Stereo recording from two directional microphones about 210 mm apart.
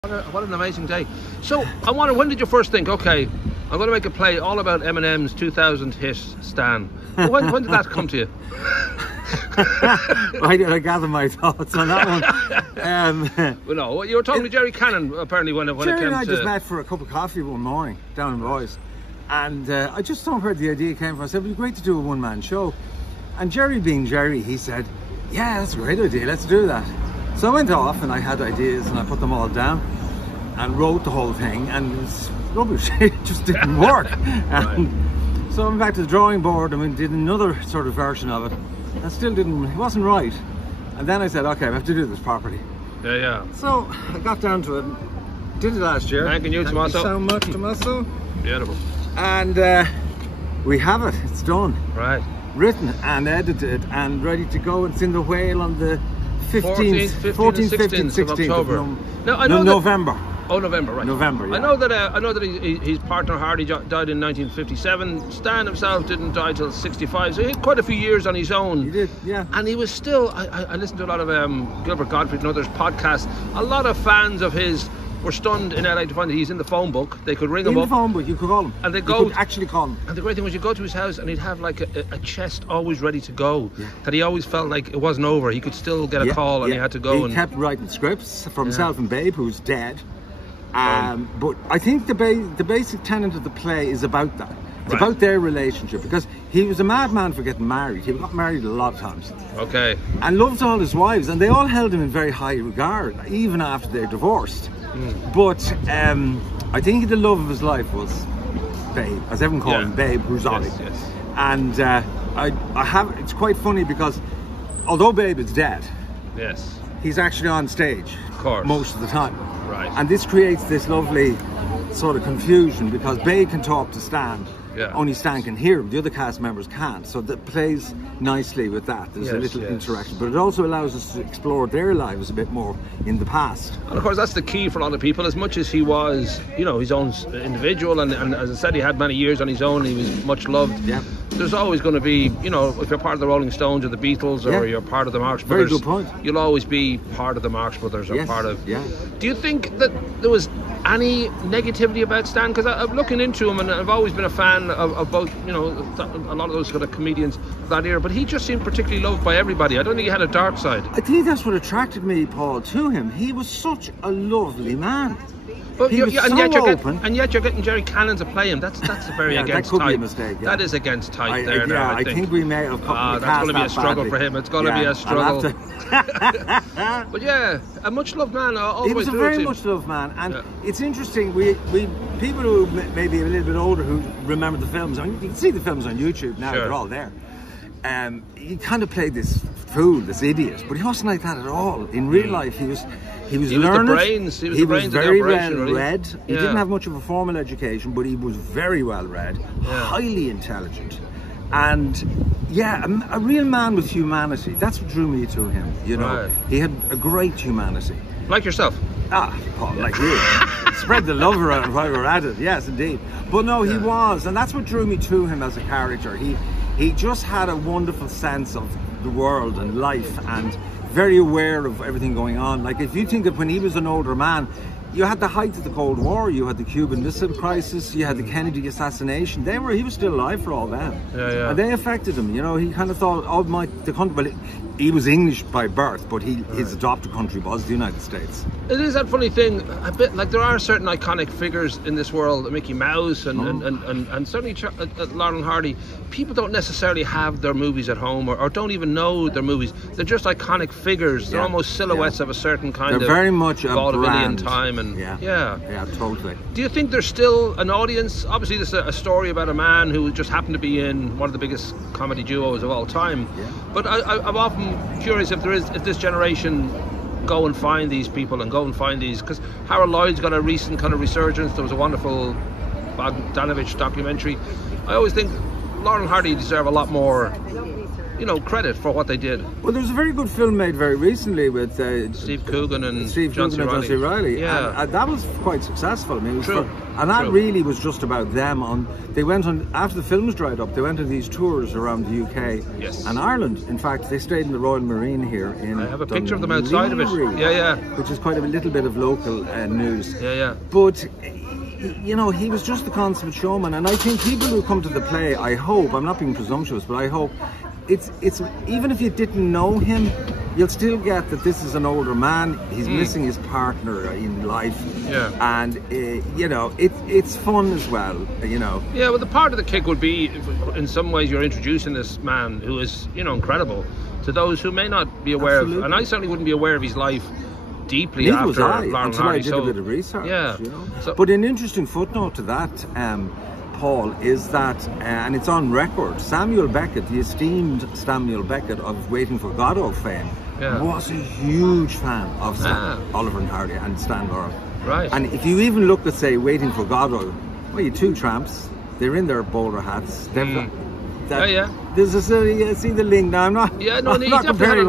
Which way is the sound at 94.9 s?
5° left (ahead or behind).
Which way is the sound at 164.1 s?
5° left (ahead or behind).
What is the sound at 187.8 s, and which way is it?
Speech, 5° left (ahead or behind).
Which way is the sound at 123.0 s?
5° left (ahead or behind).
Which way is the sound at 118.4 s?
5° left (ahead or behind).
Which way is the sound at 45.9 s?
10° left (ahead or behind).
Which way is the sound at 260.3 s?
5° left (ahead or behind).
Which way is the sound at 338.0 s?
10° left (ahead or behind).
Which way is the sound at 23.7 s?
10° left (ahead or behind).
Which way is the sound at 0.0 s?
Centre (ahead or behind).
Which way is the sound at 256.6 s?
Centre (ahead or behind).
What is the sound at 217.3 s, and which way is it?
Speech, 5° left (ahead or behind).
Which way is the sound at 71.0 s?
Centre (ahead or behind).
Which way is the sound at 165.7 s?
5° left (ahead or behind).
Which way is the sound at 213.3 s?
10° left (ahead or behind).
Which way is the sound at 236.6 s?
10° left (ahead or behind).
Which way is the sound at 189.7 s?
Centre (ahead or behind).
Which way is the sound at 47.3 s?
Centre (ahead or behind).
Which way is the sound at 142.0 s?
10° left (ahead or behind).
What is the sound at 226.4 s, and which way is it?
Speech, 10° left (ahead or behind).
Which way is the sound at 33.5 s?
Centre (ahead or behind).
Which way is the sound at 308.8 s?
10° left (ahead or behind).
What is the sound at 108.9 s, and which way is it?
Speech, 10° left (ahead or behind).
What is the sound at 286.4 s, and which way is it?
A man's voice, 5° left (ahead or behind).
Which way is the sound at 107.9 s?
15° right (ahead or behind).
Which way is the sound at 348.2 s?
5° left (ahead or behind).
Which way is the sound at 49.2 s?
5° left (ahead or behind).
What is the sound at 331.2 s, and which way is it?
Speech, 10° left (ahead or behind).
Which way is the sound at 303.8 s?
20° right (ahead or behind).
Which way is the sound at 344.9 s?
5° left (ahead or behind).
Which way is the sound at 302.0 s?
10° left (ahead or behind).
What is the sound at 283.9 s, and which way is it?
A man's voice, 10° left (ahead or behind).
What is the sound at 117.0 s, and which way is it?
Speech, 5° left (ahead or behind).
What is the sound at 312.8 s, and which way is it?
Speech, centre (ahead or behind).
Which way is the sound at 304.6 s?
10° left (ahead or behind).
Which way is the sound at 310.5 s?
10° left (ahead or behind).